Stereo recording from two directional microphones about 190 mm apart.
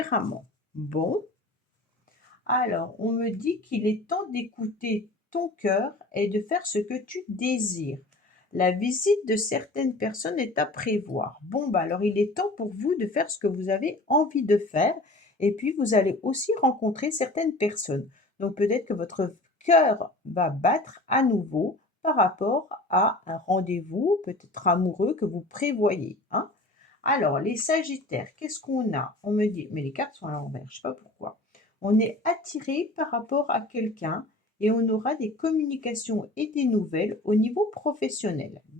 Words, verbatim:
différemment. Bon. Alors, on me dit qu'il est temps d'écouter ton cœur et de faire ce que tu désires. La visite de certaines personnes est à prévoir. Bon, bah alors il est temps pour vous de faire ce que vous avez envie de faire. Et puis, vous allez aussi rencontrer certaines personnes. Donc, peut-être que votre cœur va battre à nouveau par rapport à un rendez-vous, peut-être amoureux, que vous prévoyez. Hein? Alors, les Sagittaires, qu'est-ce qu'on a? On me dit, mais les cartes sont à l'envers, je ne sais pas pourquoi. On est attiré par rapport à quelqu'un et on aura des communications et des nouvelles au niveau professionnel.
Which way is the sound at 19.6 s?
40° left (ahead or behind).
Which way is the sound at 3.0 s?
45° left (ahead or behind).